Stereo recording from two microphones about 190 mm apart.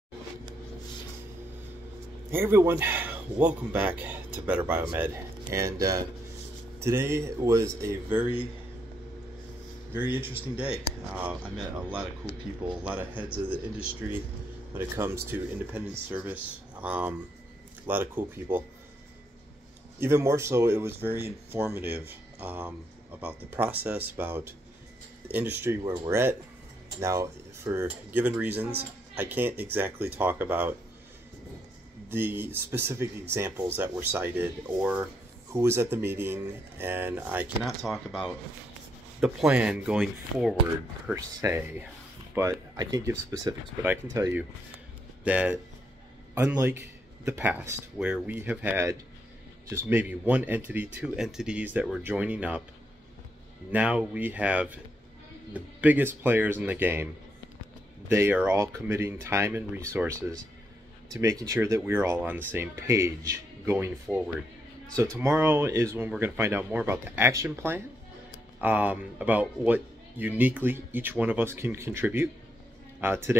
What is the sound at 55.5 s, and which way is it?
Speech, 10° right (ahead or behind).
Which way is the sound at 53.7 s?
5° right (ahead or behind).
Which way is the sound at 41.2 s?
15° right (ahead or behind).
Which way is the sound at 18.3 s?
10° right (ahead or behind).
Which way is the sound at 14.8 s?
10° right (ahead or behind).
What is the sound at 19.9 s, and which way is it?
Speech, 15° right (ahead or behind).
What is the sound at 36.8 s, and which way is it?
Speech, 10° right (ahead or behind).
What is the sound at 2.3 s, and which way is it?
Speech, 10° right (ahead or behind).